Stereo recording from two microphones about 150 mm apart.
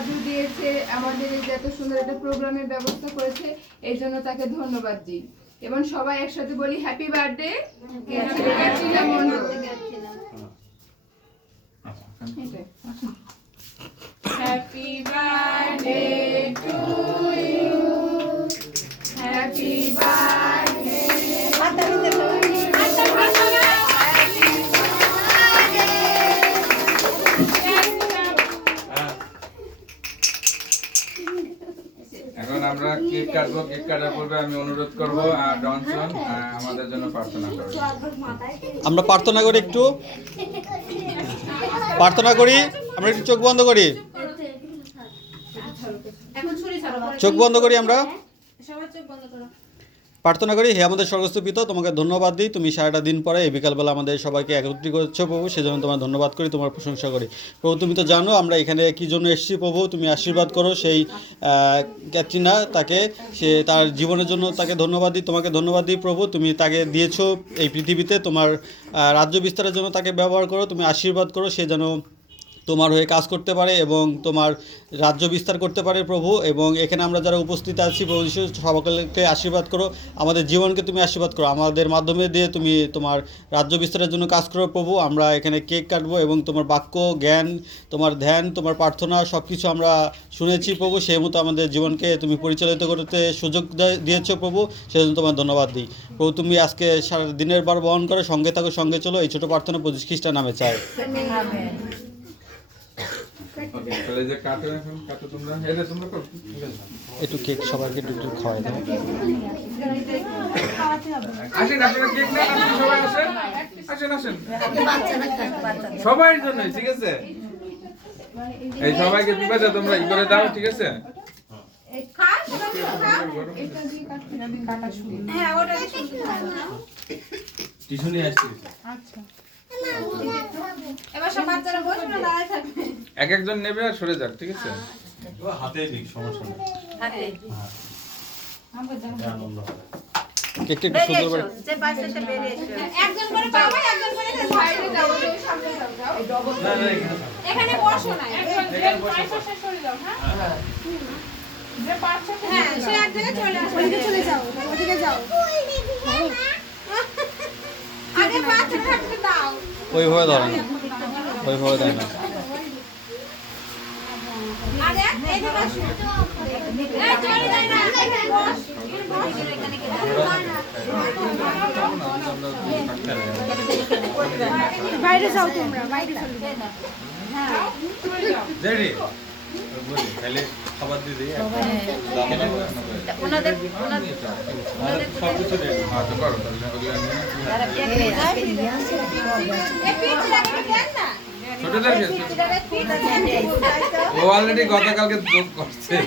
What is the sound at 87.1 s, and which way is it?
Speech, 45° left (ahead or behind).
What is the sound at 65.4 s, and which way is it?
Speech, 50° left (ahead or behind).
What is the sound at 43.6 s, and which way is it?
A man's voice, 50° left (ahead or behind).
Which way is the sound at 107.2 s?
40° left (ahead or behind).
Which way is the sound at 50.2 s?
50° left (ahead or behind).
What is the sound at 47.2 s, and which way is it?
A man's voice, 50° left (ahead or behind).